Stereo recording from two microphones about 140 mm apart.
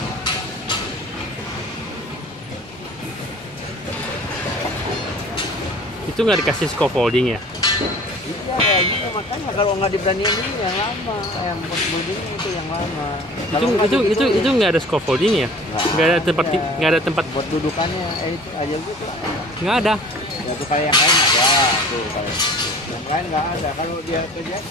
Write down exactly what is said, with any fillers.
Itu nggak dikasih scaffolding ya? Iya, kayak gitu. Makanya kalau nggak diberaniin ini yang lama, yang scaffolding itu yang lama. Itu itu itu itu nggak ada scaffolding ya? Nggak ada tempat nggak ada tempat buat dudukannya. Eh itu aja gitu. Nggak ada. Ya tuh kayak yang lain ada tuh kalau yang lain nggak ada. Kalau dia kerja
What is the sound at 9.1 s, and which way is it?
Speech, 40° left (ahead or behind).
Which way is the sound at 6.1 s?
Centre (ahead or behind).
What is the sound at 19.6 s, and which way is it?
Speech, centre (ahead or behind).